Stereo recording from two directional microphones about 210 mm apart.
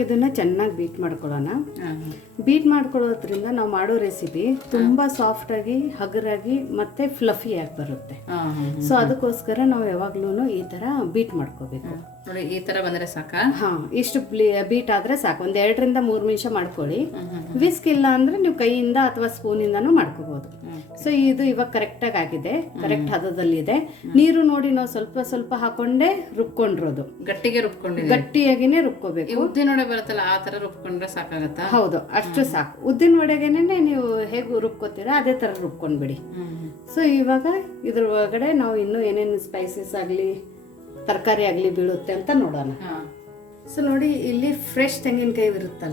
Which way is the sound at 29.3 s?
50° left (ahead or behind).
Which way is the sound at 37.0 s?
30° left (ahead or behind).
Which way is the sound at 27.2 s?
50° left (ahead or behind).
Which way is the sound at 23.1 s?
30° left (ahead or behind).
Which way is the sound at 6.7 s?
30° left (ahead or behind).